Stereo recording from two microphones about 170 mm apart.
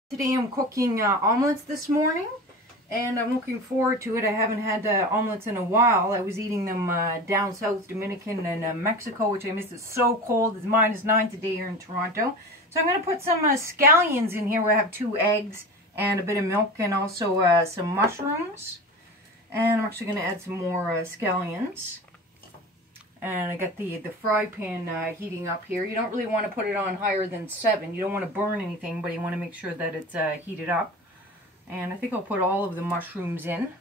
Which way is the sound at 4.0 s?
15° right (ahead or behind).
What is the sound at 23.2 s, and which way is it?
Speech, 15° right (ahead or behind).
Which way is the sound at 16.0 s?
15° right (ahead or behind).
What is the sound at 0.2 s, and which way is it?
Speech, 20° right (ahead or behind).